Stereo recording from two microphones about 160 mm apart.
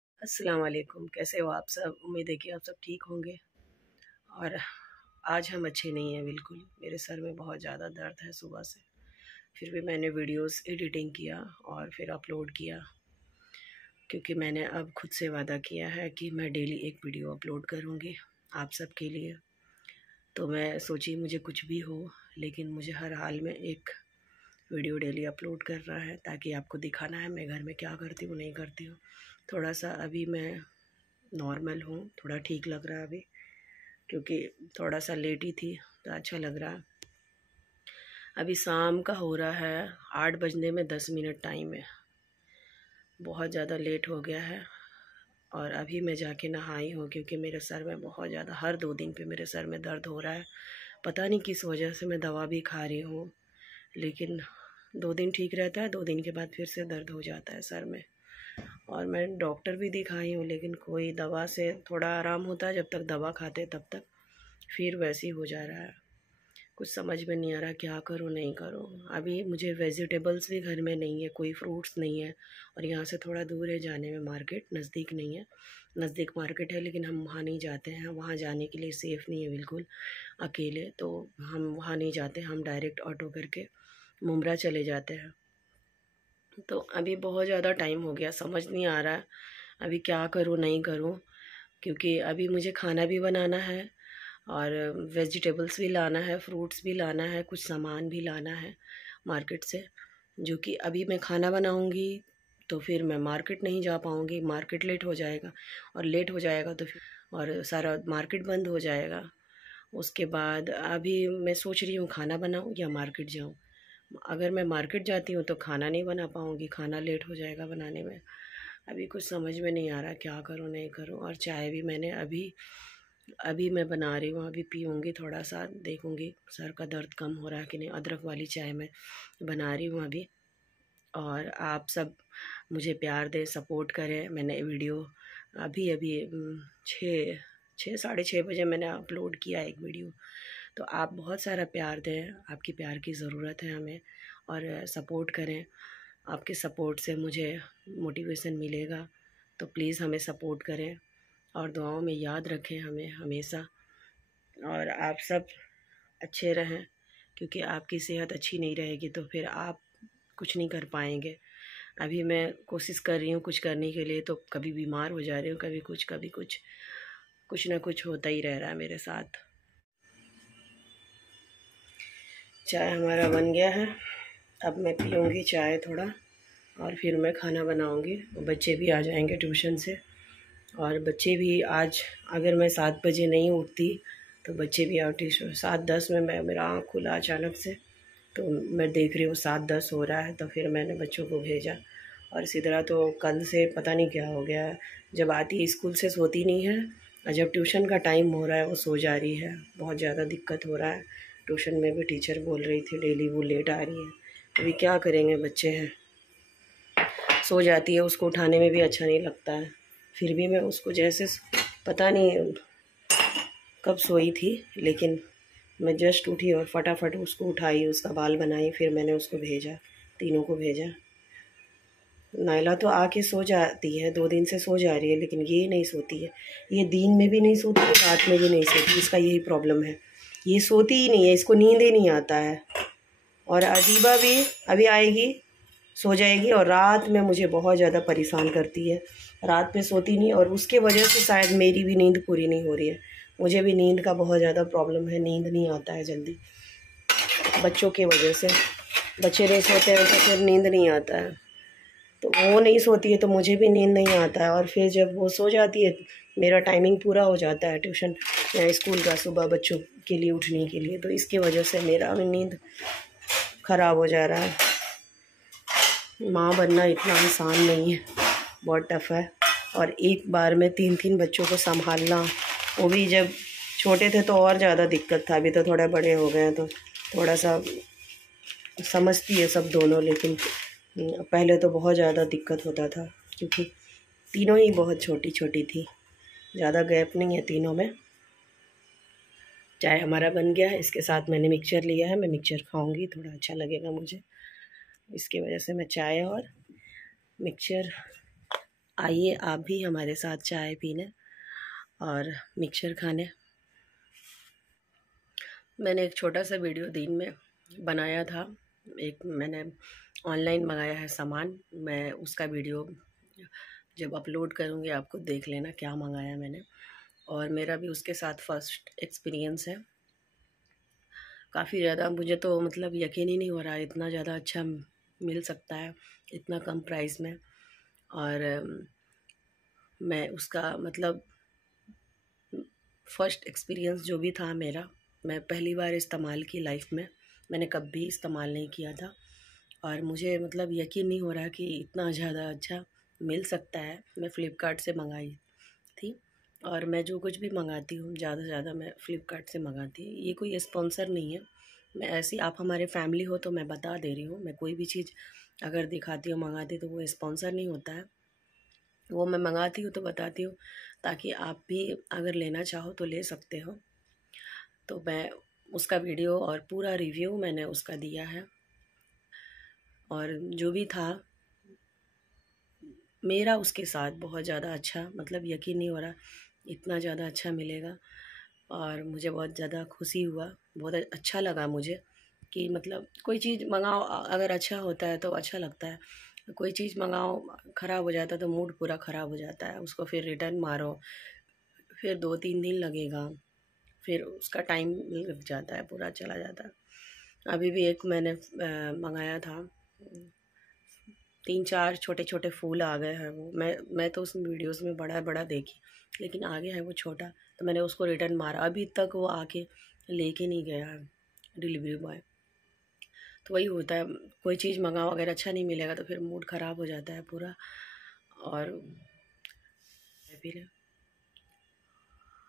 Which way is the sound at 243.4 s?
15° left (ahead or behind).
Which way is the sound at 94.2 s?
5° left (ahead or behind).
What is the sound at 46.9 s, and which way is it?
Speech, 10° left (ahead or behind).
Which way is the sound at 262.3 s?
10° left (ahead or behind).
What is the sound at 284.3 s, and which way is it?
Speech, 5° left (ahead or behind).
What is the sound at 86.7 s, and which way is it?
Speech, 5° left (ahead or behind).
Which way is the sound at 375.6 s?
5° left (ahead or behind).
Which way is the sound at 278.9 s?
5° left (ahead or behind).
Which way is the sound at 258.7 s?
25° left (ahead or behind).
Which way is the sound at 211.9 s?
30° left (ahead or behind).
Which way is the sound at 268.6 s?
10° left (ahead or behind).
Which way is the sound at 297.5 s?
10° left (ahead or behind).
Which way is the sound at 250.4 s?
10° left (ahead or behind).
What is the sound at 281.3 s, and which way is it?
Speech, 10° left (ahead or behind).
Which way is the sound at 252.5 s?
20° left (ahead or behind).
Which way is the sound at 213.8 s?
15° left (ahead or behind).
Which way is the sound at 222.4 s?
5° left (ahead or behind).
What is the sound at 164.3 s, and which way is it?
Speech, 5° left (ahead or behind).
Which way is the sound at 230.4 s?
15° left (ahead or behind).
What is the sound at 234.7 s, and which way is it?
Speech, 10° left (ahead or behind).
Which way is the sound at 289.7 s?
10° left (ahead or behind).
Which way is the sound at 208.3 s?
20° left (ahead or behind).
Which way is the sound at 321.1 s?
Centre (ahead or behind).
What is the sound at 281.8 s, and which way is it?
Speech, 20° left (ahead or behind).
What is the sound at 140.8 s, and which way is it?
Speech, 10° left (ahead or behind).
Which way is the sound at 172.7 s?
10° left (ahead or behind).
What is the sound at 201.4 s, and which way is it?
Speech, 15° left (ahead or behind).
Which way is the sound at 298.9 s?
5° right (ahead or behind).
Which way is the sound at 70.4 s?
10° left (ahead or behind).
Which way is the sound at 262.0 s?
5° right (ahead or behind).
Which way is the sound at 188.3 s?
5° left (ahead or behind).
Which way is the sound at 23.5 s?
5° left (ahead or behind).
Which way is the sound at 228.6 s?
Centre (ahead or behind).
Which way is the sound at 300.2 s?
5° left (ahead or behind).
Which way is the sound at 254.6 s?
30° left (ahead or behind).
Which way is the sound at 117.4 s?
5° left (ahead or behind).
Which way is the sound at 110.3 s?
5° left (ahead or behind).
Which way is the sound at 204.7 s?
10° left (ahead or behind).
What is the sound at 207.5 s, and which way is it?
Speech, 10° left (ahead or behind).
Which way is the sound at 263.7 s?
5° left (ahead or behind).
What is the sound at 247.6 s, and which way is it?
Speech, 30° left (ahead or behind).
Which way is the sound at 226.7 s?
20° left (ahead or behind).